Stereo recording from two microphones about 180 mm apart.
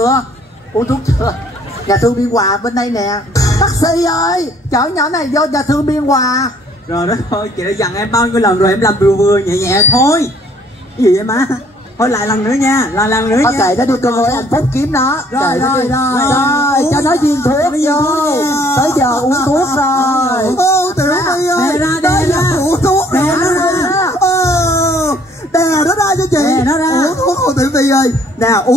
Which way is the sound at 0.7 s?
15° left (ahead or behind).